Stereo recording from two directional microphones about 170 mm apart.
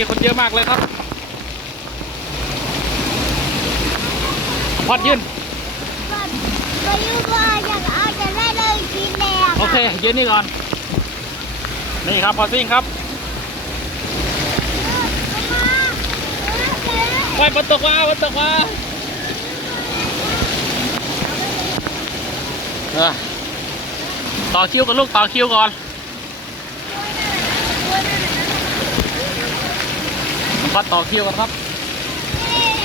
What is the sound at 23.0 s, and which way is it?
Speech, 25° left (ahead or behind).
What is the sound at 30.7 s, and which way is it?
Speech, 20° left (ahead or behind).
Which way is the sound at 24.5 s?
20° left (ahead or behind).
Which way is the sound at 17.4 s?
45° left (ahead or behind).